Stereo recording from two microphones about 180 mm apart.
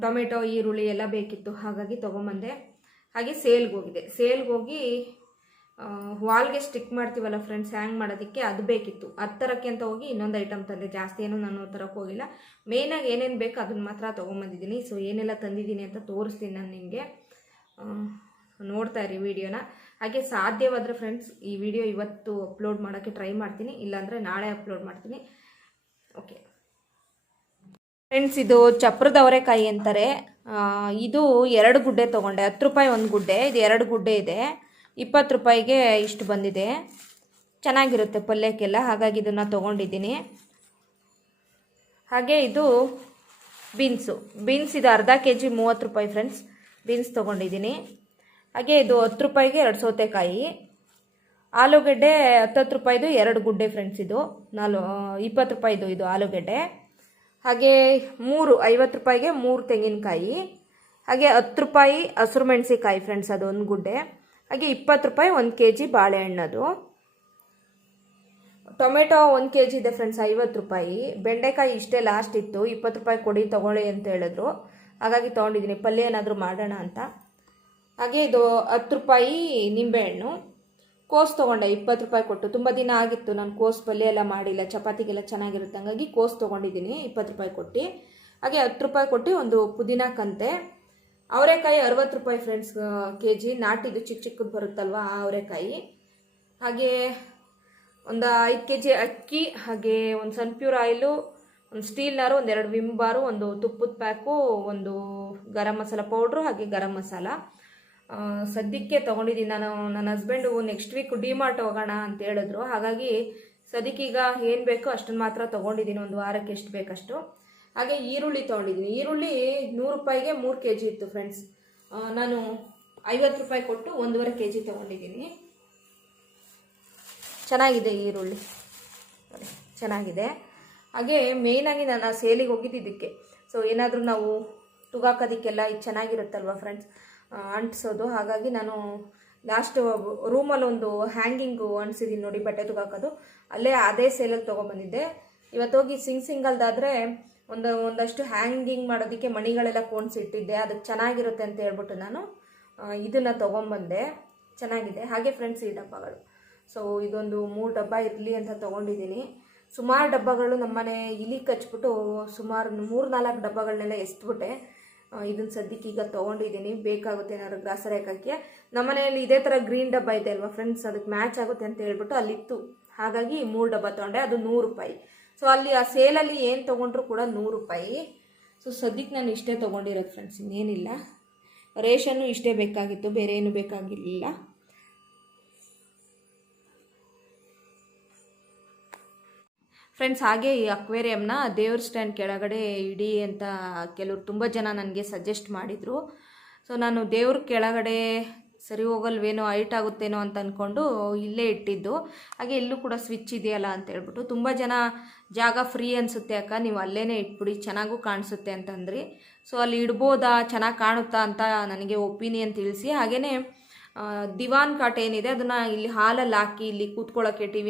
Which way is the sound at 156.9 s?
10° right (ahead or behind).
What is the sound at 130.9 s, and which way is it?
A woman's voice, 25° right (ahead or behind).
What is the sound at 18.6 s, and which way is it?
A woman's voice, centre (ahead or behind).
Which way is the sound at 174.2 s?
10° right (ahead or behind).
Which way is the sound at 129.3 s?
15° right (ahead or behind).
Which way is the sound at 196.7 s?
Centre (ahead or behind).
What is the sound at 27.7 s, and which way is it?
Speech, centre (ahead or behind).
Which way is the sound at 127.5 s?
20° right (ahead or behind).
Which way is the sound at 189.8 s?
Centre (ahead or behind).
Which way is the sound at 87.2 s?
25° right (ahead or behind).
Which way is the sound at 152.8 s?
15° right (ahead or behind).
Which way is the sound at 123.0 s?
35° right (ahead or behind).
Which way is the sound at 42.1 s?
10° right (ahead or behind).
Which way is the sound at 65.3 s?
15° right (ahead or behind).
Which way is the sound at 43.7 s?
Centre (ahead or behind).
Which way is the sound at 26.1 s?
Centre (ahead or behind).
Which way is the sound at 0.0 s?
Centre (ahead or behind).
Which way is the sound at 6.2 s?
Centre (ahead or behind).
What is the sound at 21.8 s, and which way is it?
Speech, 5° left (ahead or behind).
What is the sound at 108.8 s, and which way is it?
A woman's voice, 10° right (ahead or behind).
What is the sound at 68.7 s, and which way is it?
A woman's voice, 20° right (ahead or behind).